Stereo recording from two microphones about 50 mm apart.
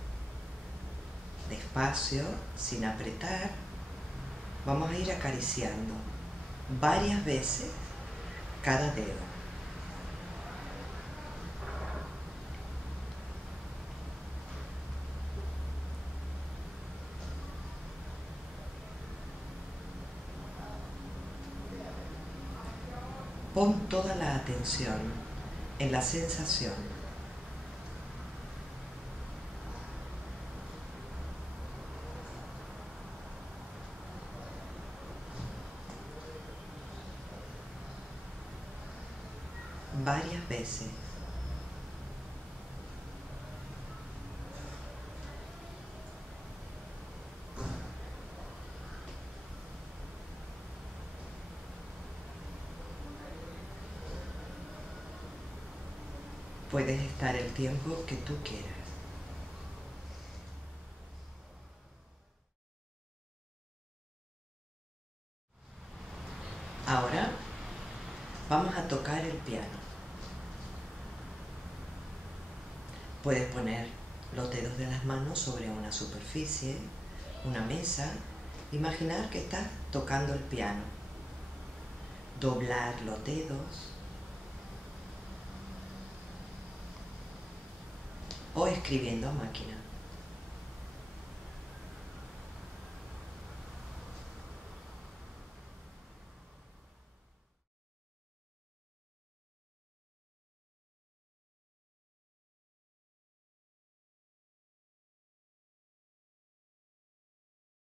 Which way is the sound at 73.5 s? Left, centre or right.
Centre.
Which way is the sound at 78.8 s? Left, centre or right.
Centre.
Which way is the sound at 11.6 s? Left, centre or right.
Centre.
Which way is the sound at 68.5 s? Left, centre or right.
Centre.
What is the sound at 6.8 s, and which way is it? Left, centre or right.
Speech, centre.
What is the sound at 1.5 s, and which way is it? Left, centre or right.
Speech, centre.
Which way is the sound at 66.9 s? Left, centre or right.
Centre.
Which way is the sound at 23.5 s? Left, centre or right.
Centre.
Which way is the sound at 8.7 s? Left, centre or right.
Centre.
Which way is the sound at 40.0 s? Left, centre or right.
Centre.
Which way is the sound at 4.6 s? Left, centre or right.
Centre.